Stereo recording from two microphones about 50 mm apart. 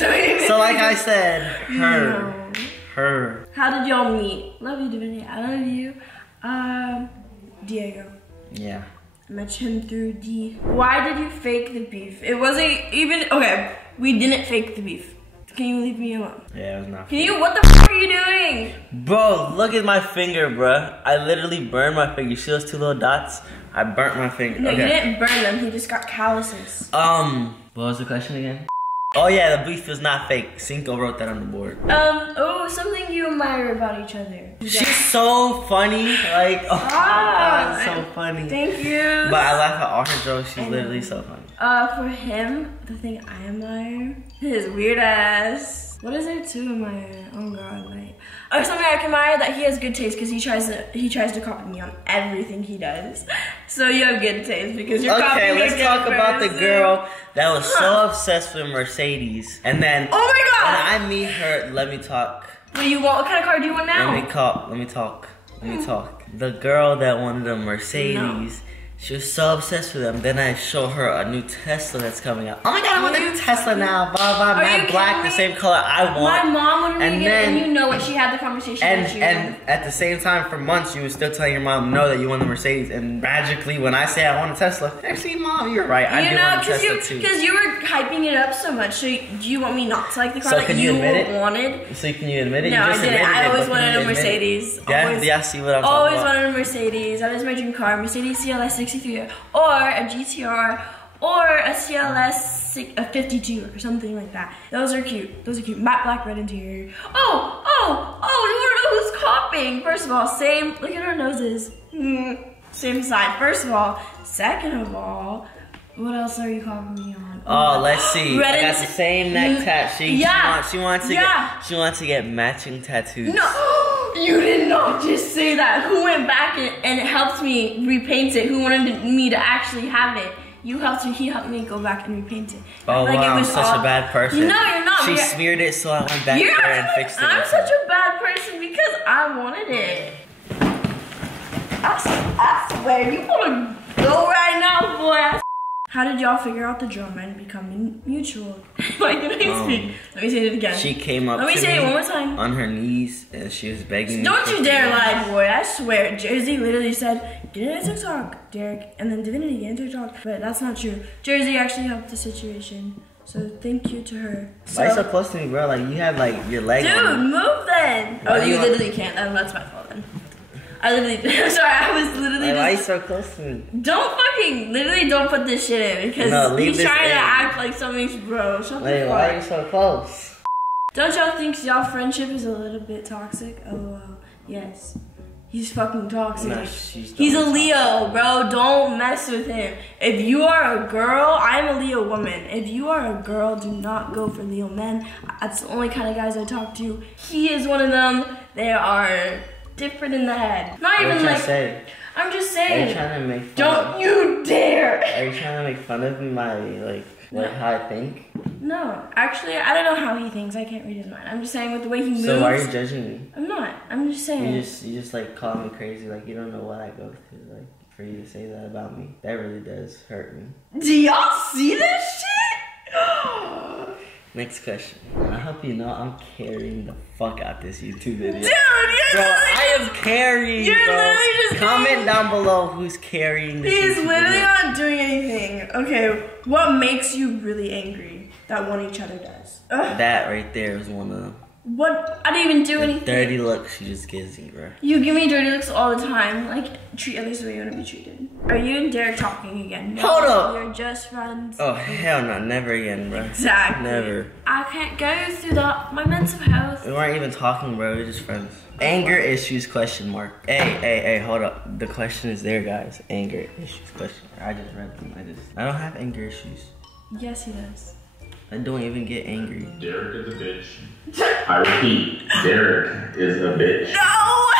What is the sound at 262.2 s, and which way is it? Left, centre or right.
Speech, centre.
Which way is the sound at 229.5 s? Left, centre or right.
Centre.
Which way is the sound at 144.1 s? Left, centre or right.
Centre.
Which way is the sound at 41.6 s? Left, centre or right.
Centre.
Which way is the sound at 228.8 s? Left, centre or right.
Centre.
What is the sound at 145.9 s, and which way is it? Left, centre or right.
A woman's voice, centre.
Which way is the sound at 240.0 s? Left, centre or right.
Centre.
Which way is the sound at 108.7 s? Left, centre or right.
Left.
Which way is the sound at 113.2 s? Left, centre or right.
Centre.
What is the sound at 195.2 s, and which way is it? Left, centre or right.
Speech, centre.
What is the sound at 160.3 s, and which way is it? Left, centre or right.
Speech, centre.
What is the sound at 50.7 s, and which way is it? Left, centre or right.
A woman's voice, left.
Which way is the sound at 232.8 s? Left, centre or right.
Centre.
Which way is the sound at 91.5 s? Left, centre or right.
Centre.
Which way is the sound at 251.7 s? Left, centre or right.
Centre.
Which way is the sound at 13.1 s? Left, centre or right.
Left.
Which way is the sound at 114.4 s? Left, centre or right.
Centre.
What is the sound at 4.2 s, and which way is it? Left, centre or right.
A woman's voice, left.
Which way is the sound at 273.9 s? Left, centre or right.
Centre.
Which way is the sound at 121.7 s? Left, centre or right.
Centre.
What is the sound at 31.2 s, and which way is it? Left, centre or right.
A man's voice, centre.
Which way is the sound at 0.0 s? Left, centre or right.
Centre.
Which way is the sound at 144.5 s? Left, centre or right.
Left.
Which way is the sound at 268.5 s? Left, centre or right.
Centre.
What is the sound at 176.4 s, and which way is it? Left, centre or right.
Speech, centre.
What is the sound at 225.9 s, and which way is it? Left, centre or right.
A woman's voice, centre.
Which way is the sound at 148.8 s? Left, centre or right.
Centre.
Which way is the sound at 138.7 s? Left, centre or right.
Centre.